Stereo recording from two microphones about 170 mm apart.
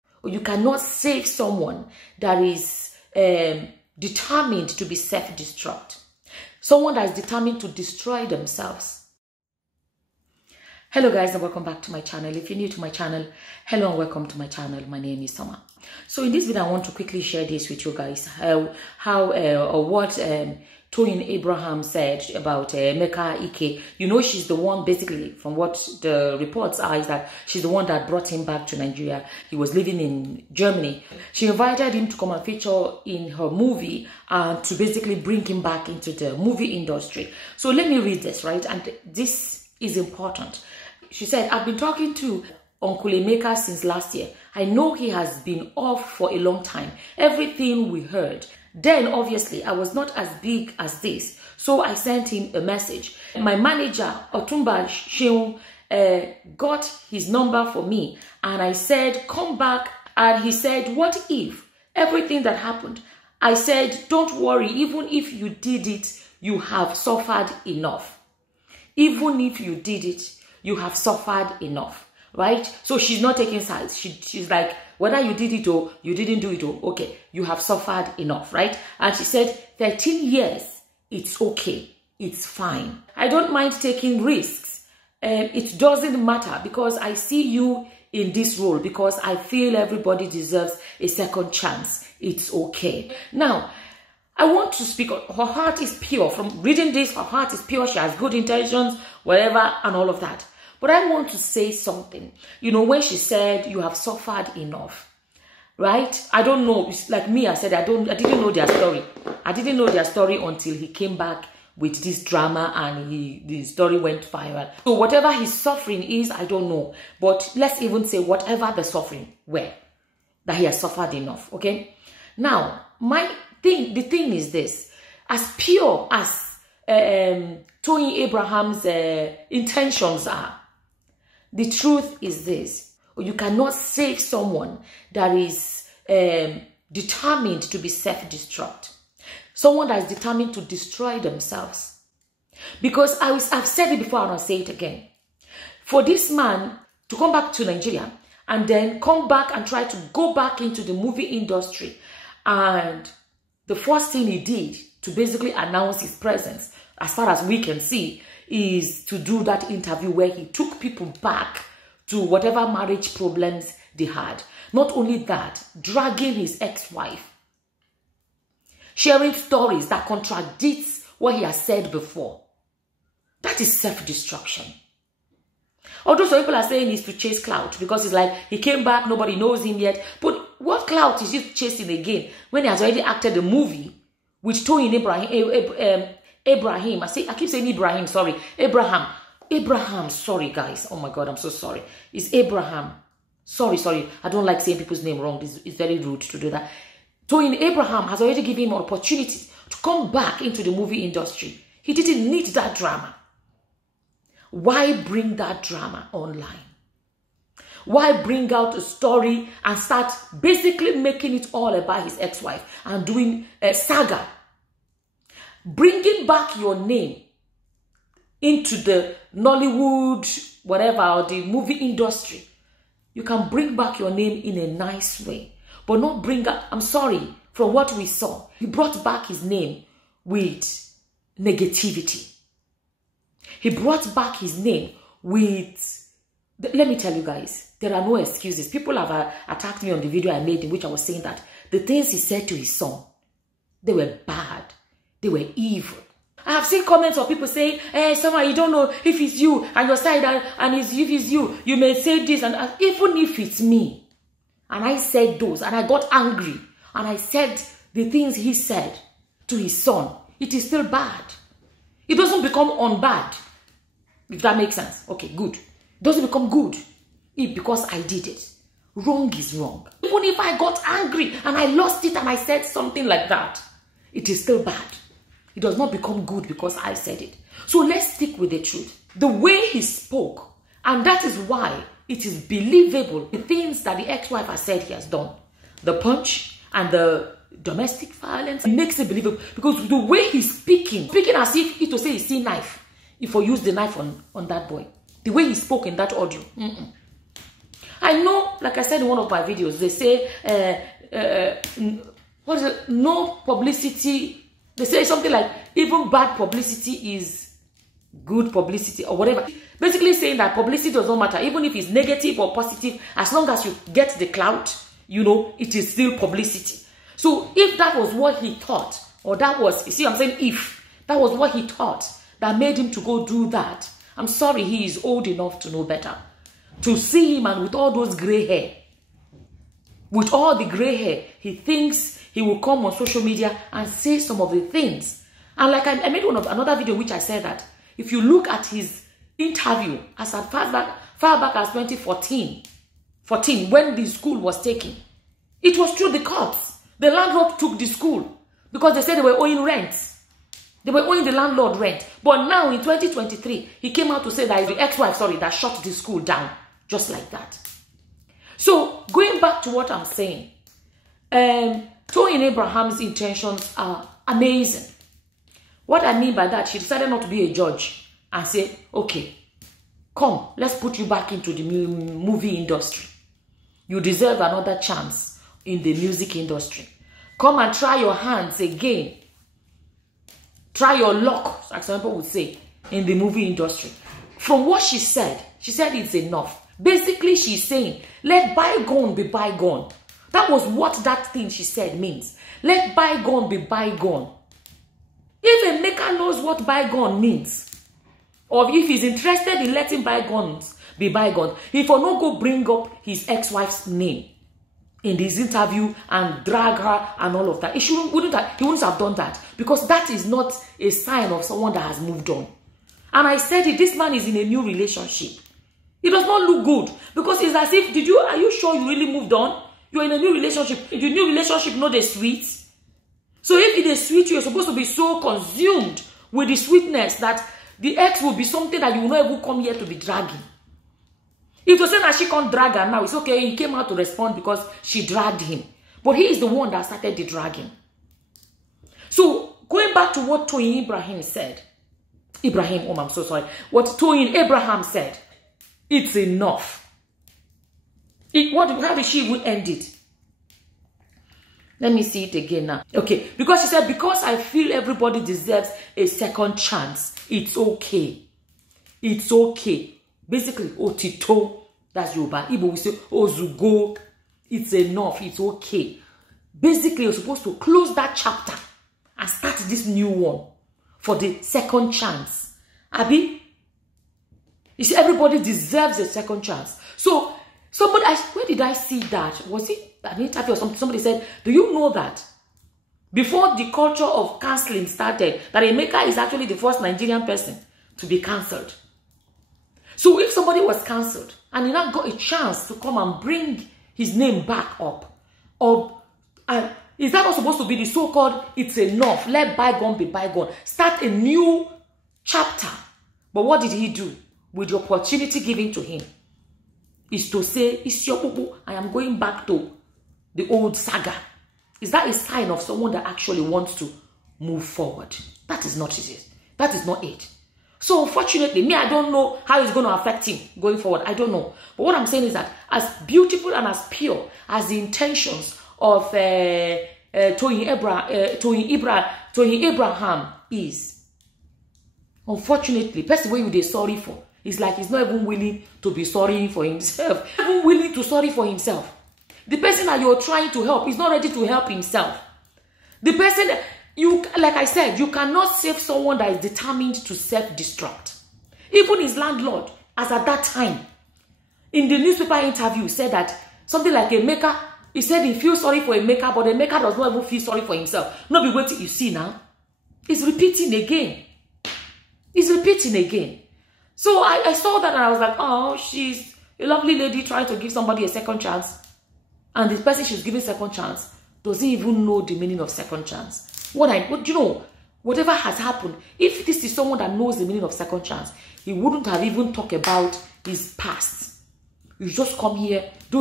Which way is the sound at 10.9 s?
10° right (ahead or behind).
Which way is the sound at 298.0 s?
10° right (ahead or behind).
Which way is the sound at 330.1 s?
5° right (ahead or behind).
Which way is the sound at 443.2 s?
10° right (ahead or behind).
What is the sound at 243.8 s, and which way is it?
Throat clearing, 10° right (ahead or behind).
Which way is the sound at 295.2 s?
5° right (ahead or behind).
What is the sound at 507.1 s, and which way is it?
A woman's voice, 10° right (ahead or behind).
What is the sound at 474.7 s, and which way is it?
Speech, 10° right (ahead or behind).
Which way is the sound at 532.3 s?
5° right (ahead or behind).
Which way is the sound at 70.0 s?
5° right (ahead or behind).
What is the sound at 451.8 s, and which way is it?
A woman's voice, 10° right (ahead or behind).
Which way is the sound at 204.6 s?
10° right (ahead or behind).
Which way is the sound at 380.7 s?
10° right (ahead or behind).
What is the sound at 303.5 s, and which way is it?
A woman's voice, 5° right (ahead or behind).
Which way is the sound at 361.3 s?
10° right (ahead or behind).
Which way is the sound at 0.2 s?
10° right (ahead or behind).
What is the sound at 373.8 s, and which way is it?
A woman's voice, 10° right (ahead or behind).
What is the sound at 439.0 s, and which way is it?
A woman's voice, 10° right (ahead or behind).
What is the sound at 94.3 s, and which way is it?
Speech, 10° right (ahead or behind).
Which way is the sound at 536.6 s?
5° right (ahead or behind).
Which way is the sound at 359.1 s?
10° right (ahead or behind).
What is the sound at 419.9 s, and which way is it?
A woman's voice, 10° right (ahead or behind).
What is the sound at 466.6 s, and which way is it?
A woman's voice, 10° right (ahead or behind).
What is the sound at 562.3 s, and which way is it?
Speech, 5° right (ahead or behind).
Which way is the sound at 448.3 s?
10° right (ahead or behind).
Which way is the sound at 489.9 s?
5° right (ahead or behind).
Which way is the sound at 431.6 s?
10° right (ahead or behind).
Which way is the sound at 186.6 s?
5° right (ahead or behind).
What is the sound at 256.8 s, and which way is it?
A woman's voice, 10° right (ahead or behind).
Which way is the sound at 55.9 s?
10° right (ahead or behind).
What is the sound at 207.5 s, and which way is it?
Speech, 10° right (ahead or behind).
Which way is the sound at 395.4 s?
10° right (ahead or behind).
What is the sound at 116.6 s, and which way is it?
Speech, 10° right (ahead or behind).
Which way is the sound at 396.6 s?
10° right (ahead or behind).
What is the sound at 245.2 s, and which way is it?
A woman's voice, 10° right (ahead or behind).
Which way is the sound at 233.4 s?
10° right (ahead or behind).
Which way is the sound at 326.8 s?
10° right (ahead or behind).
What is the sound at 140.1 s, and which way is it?
A woman's voice, 5° right (ahead or behind).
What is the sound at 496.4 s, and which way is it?
A woman's voice, 10° right (ahead or behind).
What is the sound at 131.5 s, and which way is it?
Speech, 5° right (ahead or behind).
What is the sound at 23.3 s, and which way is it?
Speech, 10° right (ahead or behind).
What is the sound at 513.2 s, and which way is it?
A woman's voice, 10° right (ahead or behind).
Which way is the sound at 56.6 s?
10° right (ahead or behind).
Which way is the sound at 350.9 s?
10° right (ahead or behind).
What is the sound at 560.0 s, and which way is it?
Speech, 10° right (ahead or behind).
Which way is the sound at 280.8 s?
10° right (ahead or behind).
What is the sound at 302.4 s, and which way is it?
A woman's voice, 10° right (ahead or behind).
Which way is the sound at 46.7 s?
10° right (ahead or behind).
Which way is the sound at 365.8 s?
10° right (ahead or behind).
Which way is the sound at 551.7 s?
10° right (ahead or behind).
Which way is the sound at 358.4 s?
10° right (ahead or behind).